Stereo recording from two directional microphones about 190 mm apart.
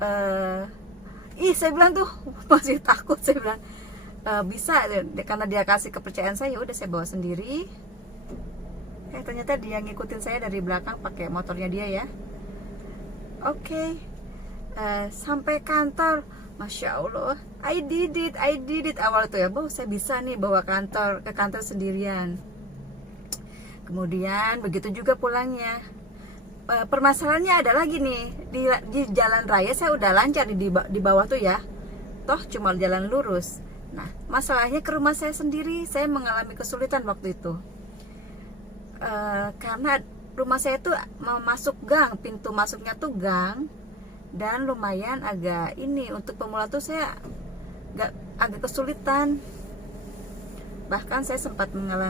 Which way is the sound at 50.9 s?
15° right (ahead or behind).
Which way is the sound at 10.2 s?
15° right (ahead or behind).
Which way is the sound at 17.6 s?
15° right (ahead or behind).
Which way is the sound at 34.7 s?
15° right (ahead or behind).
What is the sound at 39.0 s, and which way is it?
A woman's voice, 15° right (ahead or behind).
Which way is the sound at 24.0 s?
15° right (ahead or behind).